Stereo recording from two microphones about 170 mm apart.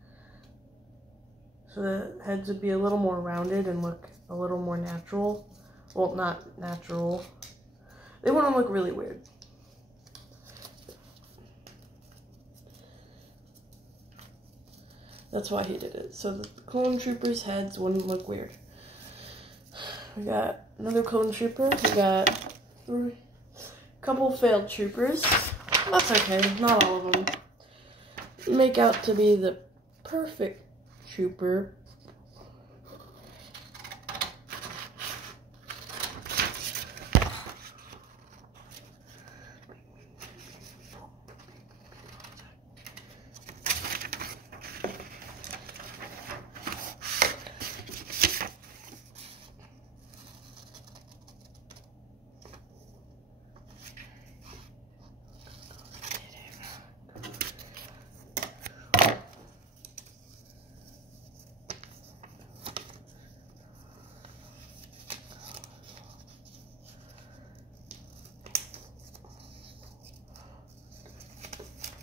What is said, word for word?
So the heads would be a little more rounded and look a little more natural. Well, not natural. They want to look really weird. That's why he did it, so that the clone troopers' heads wouldn't look weird. We got another clone trooper. We got three, couple failed troopers. That's okay, not all of them make out to be the perfect trooper.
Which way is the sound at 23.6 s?
10° right (ahead or behind).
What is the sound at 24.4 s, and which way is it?
A woman's voice, 10° left (ahead or behind).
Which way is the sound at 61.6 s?
35° right (ahead or behind).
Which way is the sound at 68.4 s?
40° right (ahead or behind).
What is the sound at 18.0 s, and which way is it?
Speech, 35° right (ahead or behind).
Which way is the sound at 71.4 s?
40° right (ahead or behind).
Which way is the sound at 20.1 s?
15° right (ahead or behind).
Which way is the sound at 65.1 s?
30° right (ahead or behind).